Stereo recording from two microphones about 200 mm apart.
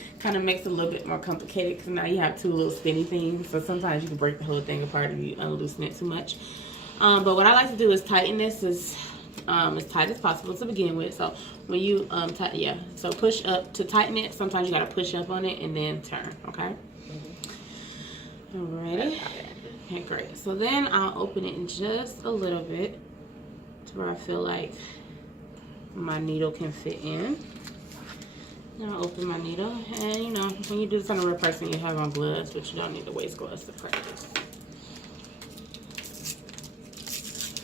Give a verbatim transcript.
Kind of makes it a little bit more complicated because now you have two little spinny things. So sometimes you can break the whole thing apart if you unloosen it too much. Um, but what I like to do is tighten this as, um, as tight as possible to begin with. So when you, um, tighten, yeah, so push up to tighten it. Sometimes you got to push up on it and then turn, okay? Mm-hmm. Alrighty. Okay, great. So then I'll open it in just a little bit to where I feel like my needle can fit in. Now I'll open my needle, and you know, when you do this on a real person, you have on gloves, but you don't need the waist gloves to practice.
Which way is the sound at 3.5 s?
35° left (ahead or behind).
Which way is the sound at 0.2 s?
40° left (ahead or behind).